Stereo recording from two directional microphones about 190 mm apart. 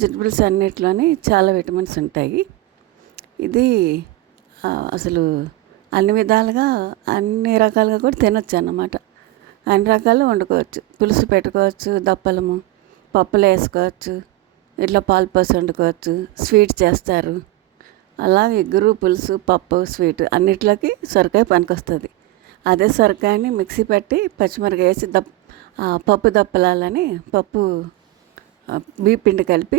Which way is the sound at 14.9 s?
55° right (ahead or behind).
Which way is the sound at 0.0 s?
55° right (ahead or behind).